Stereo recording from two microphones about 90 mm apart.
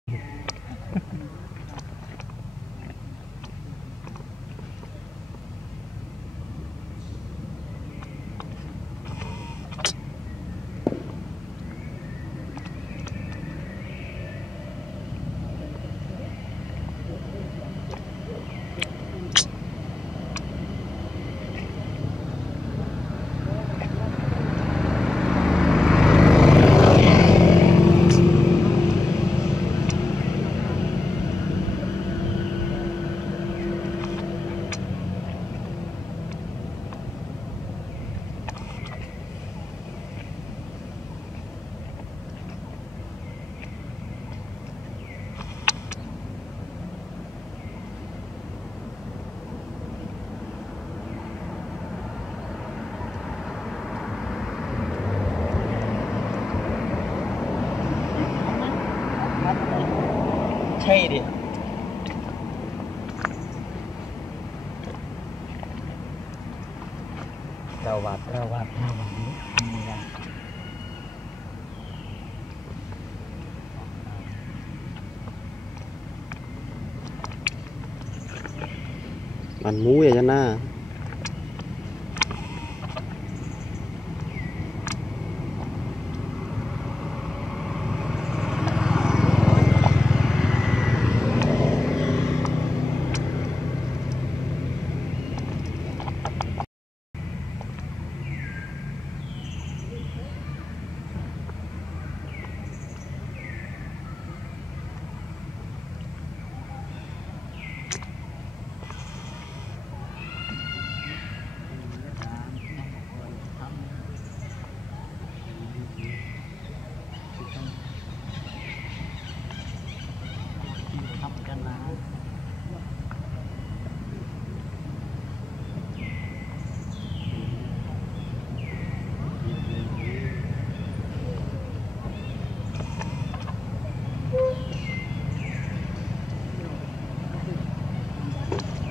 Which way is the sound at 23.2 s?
5° right (ahead or behind).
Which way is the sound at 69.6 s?
30° left (ahead or behind).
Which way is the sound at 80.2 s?
30° left (ahead or behind).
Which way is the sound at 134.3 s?
5° right (ahead or behind).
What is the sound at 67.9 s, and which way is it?
Vehicle, 30° left (ahead or behind).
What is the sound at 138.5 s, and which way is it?
Clip-clop, 30° left (ahead or behind).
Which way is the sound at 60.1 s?
30° left (ahead or behind).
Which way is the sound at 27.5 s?
30° left (ahead or behind).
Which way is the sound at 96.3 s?
30° left (ahead or behind).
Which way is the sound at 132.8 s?
30° left (ahead or behind).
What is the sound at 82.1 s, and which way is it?
Vehicle, 30° left (ahead or behind).